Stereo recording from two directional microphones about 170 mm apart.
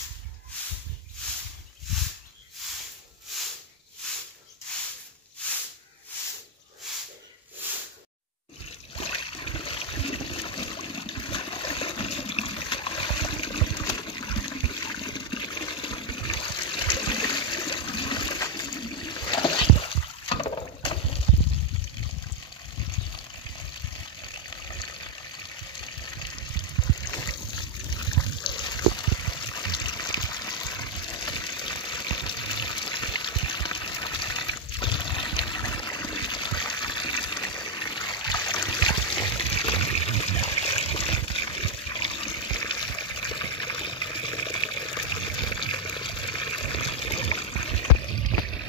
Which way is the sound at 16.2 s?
25° left (ahead or behind).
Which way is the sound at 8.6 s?
35° left (ahead or behind).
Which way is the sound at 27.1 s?
20° left (ahead or behind).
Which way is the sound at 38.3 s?
25° left (ahead or behind).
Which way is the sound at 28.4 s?
25° left (ahead or behind).